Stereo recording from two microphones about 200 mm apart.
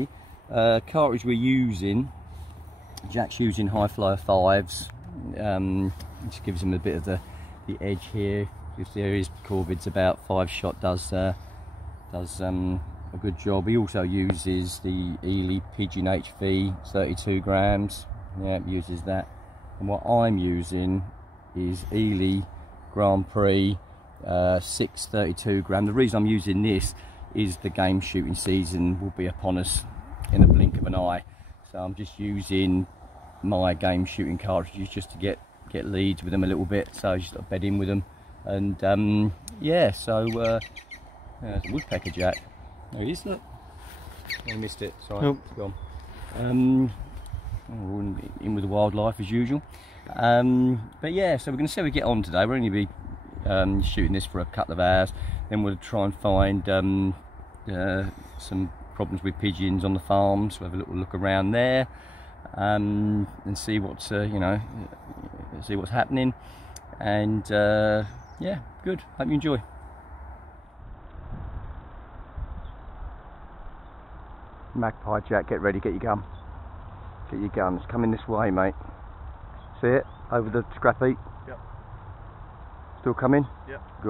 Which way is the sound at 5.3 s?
Centre (ahead or behind).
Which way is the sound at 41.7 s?
5° right (ahead or behind).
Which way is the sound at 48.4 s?
5° right (ahead or behind).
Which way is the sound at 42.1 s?
5° right (ahead or behind).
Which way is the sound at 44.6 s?
15° right (ahead or behind).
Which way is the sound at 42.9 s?
35° right (ahead or behind).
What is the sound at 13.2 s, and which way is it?
Speech, 15° right (ahead or behind).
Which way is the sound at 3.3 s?
15° right (ahead or behind).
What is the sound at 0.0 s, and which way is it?
Speech, 20° right (ahead or behind).